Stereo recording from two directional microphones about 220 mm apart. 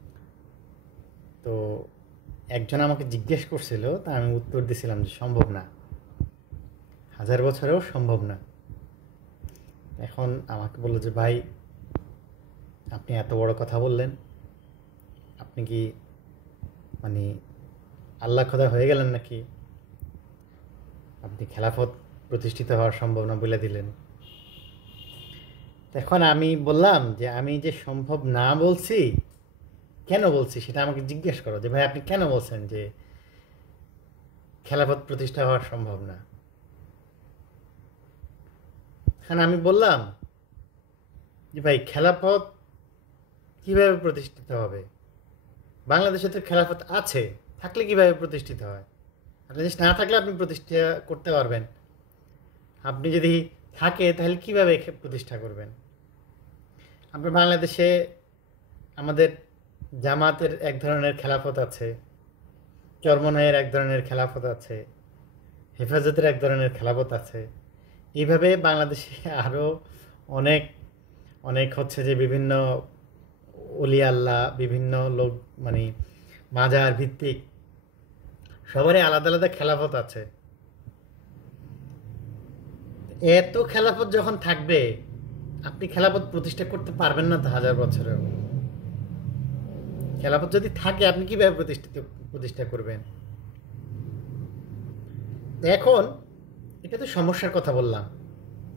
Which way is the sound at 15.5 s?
35° left (ahead or behind).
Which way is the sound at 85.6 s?
30° left (ahead or behind).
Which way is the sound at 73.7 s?
35° left (ahead or behind).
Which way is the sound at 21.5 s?
35° left (ahead or behind).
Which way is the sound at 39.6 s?
35° left (ahead or behind).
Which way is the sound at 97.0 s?
30° left (ahead or behind).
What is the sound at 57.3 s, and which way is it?
Speech, 35° left (ahead or behind).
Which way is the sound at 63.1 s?
35° left (ahead or behind).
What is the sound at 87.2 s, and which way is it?
Speech, 30° left (ahead or behind).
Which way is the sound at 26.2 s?
35° left (ahead or behind).